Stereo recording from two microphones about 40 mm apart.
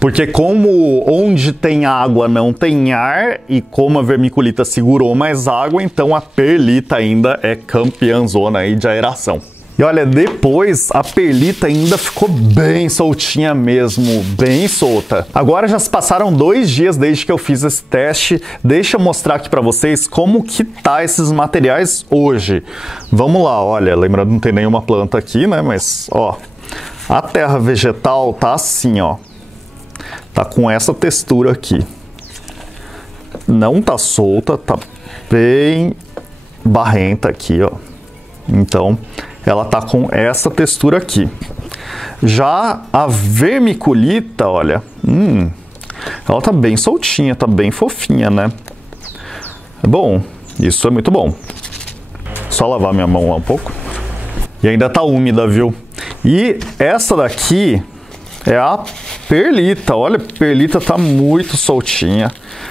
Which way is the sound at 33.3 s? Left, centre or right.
Centre.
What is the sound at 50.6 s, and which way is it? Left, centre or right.
Speech, centre.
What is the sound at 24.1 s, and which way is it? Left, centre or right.
A man's voice, centre.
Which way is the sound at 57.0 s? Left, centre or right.
Centre.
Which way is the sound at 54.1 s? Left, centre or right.
Right.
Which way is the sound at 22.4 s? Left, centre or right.
Centre.